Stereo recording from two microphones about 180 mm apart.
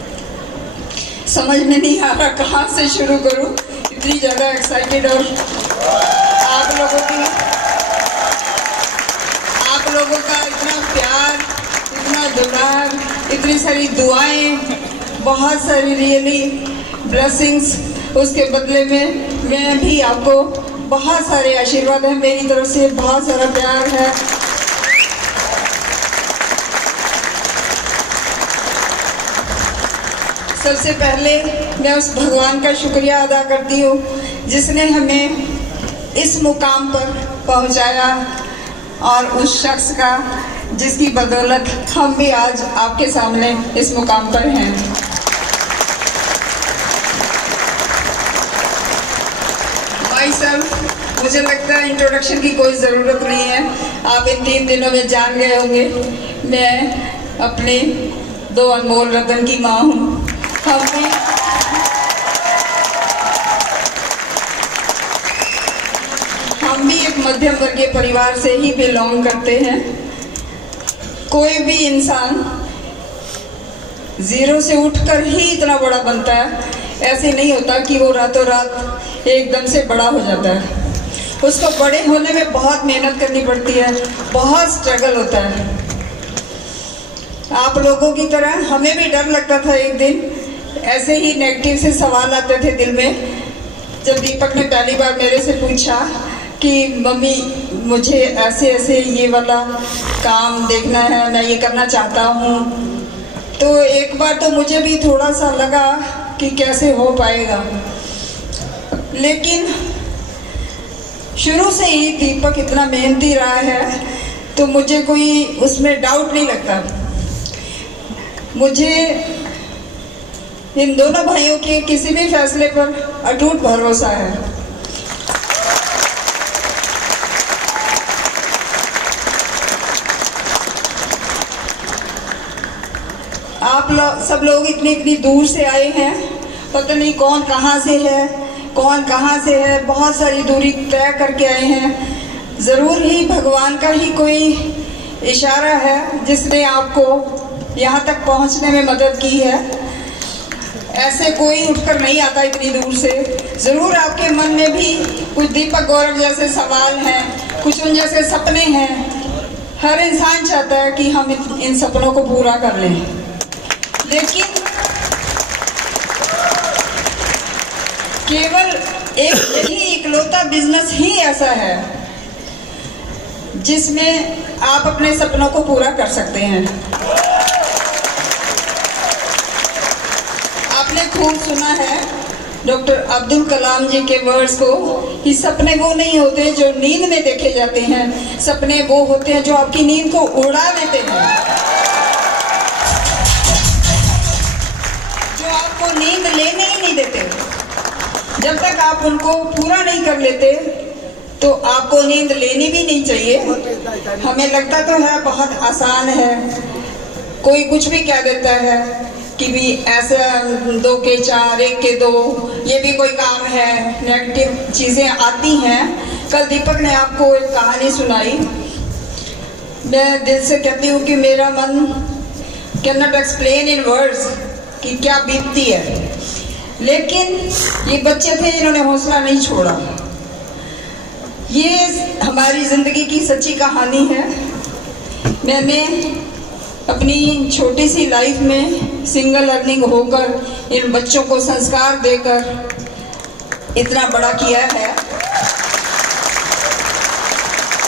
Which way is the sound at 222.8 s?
35° left (ahead or behind).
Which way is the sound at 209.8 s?
30° left (ahead or behind).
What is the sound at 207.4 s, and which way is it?
A woman's voice, 35° left (ahead or behind).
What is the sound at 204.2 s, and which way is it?
A woman's voice, 35° left (ahead or behind).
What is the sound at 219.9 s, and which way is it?
A woman's voice, 35° left (ahead or behind).